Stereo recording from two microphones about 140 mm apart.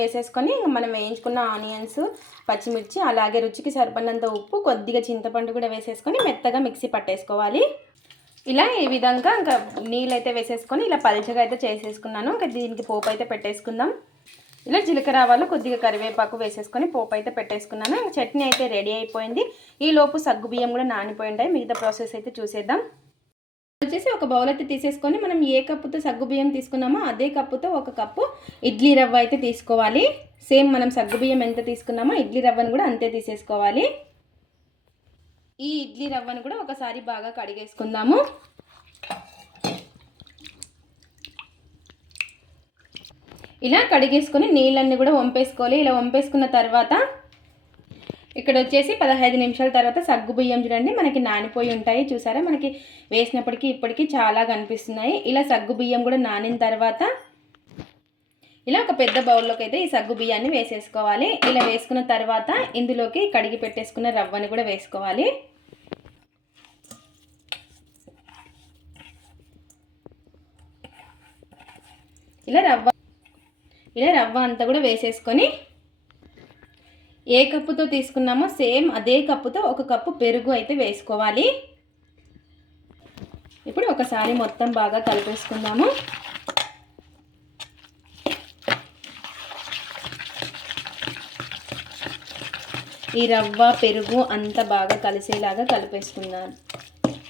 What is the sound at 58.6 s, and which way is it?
Speech, 40° left (ahead or behind).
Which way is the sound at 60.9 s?
35° left (ahead or behind).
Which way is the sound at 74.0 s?
35° left (ahead or behind).